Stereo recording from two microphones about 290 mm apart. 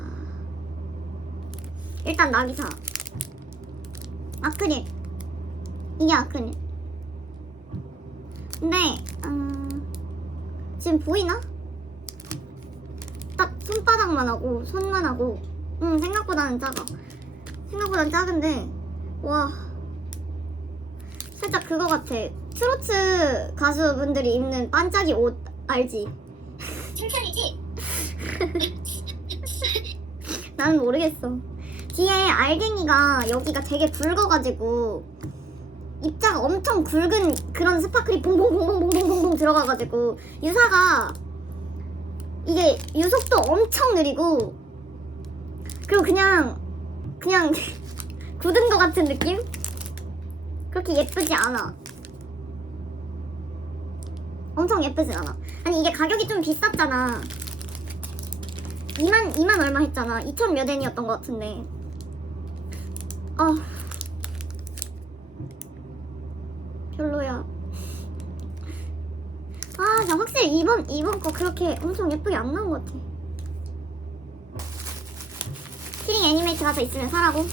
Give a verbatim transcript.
일단 나기사. 아크릴. 이게 아크릴. 근데 음... 지금 보이나? 딱 손바닥만 하고 손만 하고 음 생각보다는 작아. 생각보다는 작은데 와 살짝 그거 같아. 트로트 가수분들이 입는 반짝이 옷 알지? 칭찬이지? 나는 모르겠어. 뒤에 알갱이가 여기가 되게 굵어가지고 입자가 엄청 굵은 그런 스파클이 봉봉봉봉봉봉봉 들어가가지고 유사가 이게 유속도 엄청 느리고 그리고 그냥 그냥 굳은 거 같은 느낌? 그렇게 예쁘지 않아. 엄청 예쁘진 않아. 아니 이게 가격이 좀 비쌌잖아. 이만, 이만 얼마 했잖아. 이천 몇 엔이었던 것 같은데. 아 별로야. 아, 나 확실히 이번, 이번 거 그렇게 엄청 예쁘게 안 나온 것 같아. 키링 애니메이트 가서 있으면 사라고?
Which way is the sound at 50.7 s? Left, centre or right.
Centre.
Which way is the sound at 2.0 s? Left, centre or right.
Centre.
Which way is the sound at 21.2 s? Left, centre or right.
Centre.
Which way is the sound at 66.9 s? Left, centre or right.
Centre.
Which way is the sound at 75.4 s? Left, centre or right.
Centre.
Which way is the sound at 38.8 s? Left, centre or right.
Centre.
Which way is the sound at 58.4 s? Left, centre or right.
Centre.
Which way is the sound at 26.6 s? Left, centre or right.
Centre.